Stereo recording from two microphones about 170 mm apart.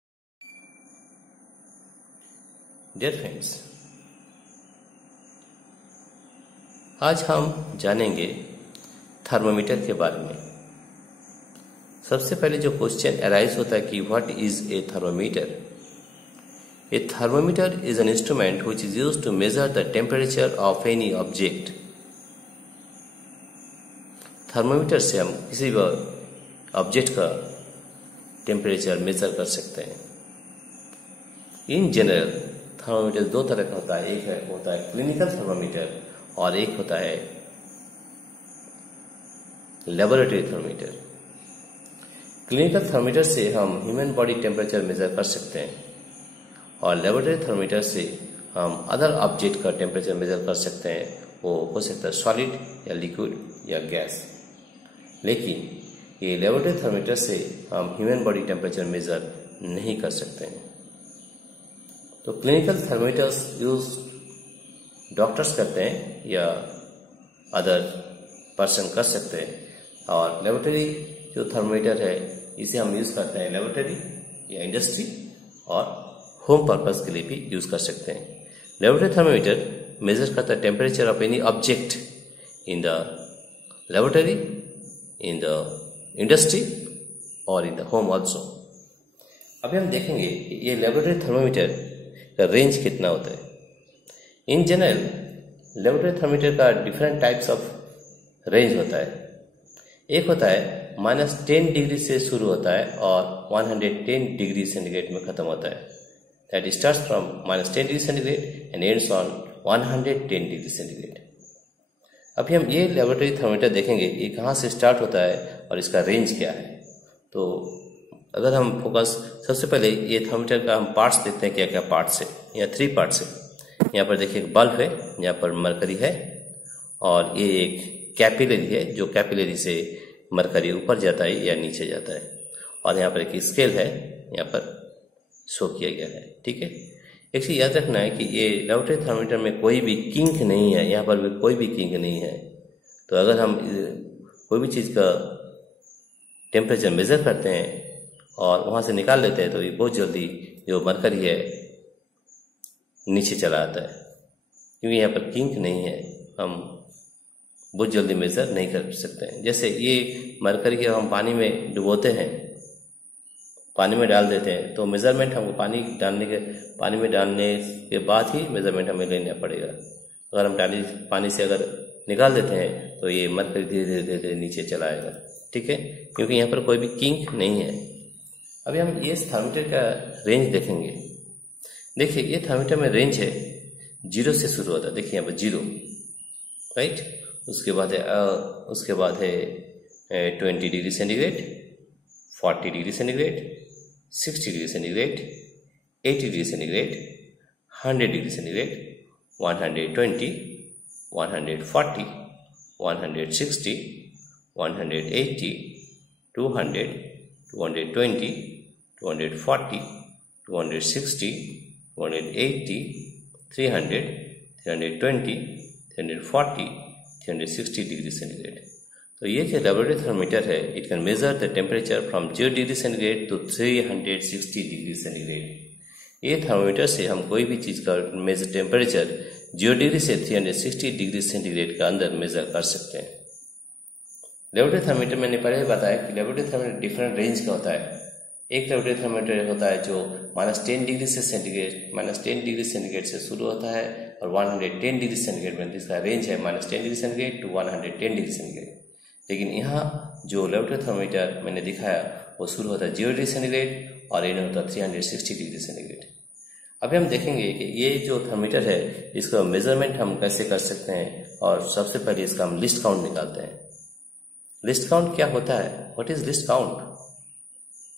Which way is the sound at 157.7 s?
Centre (ahead or behind).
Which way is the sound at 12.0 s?
5° left (ahead or behind).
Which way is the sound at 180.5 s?
10° left (ahead or behind).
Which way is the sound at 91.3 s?
Centre (ahead or behind).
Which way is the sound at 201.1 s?
5° left (ahead or behind).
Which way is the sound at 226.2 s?
5° right (ahead or behind).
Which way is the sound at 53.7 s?
15° right (ahead or behind).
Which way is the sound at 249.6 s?
Centre (ahead or behind).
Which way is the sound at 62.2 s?
20° right (ahead or behind).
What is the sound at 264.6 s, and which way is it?
A man's voice, centre (ahead or behind).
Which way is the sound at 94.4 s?
Centre (ahead or behind).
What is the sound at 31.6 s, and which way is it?
A man's voice, centre (ahead or behind).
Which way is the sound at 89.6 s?
15° right (ahead or behind).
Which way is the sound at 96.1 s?
5° right (ahead or behind).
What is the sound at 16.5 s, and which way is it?
A man's voice, centre (ahead or behind).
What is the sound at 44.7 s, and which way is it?
A man's voice, 10° right (ahead or behind).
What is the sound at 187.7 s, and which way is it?
A man's voice, centre (ahead or behind).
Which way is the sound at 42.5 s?
15° right (ahead or behind).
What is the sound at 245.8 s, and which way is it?
A man's voice, centre (ahead or behind).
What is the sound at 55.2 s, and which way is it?
A man's voice, 15° right (ahead or behind).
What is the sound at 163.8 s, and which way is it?
A man's voice, 10° left (ahead or behind).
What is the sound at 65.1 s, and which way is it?
A man's voice, 15° right (ahead or behind).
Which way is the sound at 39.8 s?
5° right (ahead or behind).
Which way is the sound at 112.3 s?
10° right (ahead or behind).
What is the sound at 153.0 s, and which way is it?
A man's voice, 5° left (ahead or behind).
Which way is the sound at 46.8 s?
10° right (ahead or behind).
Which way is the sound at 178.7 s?
15° right (ahead or behind).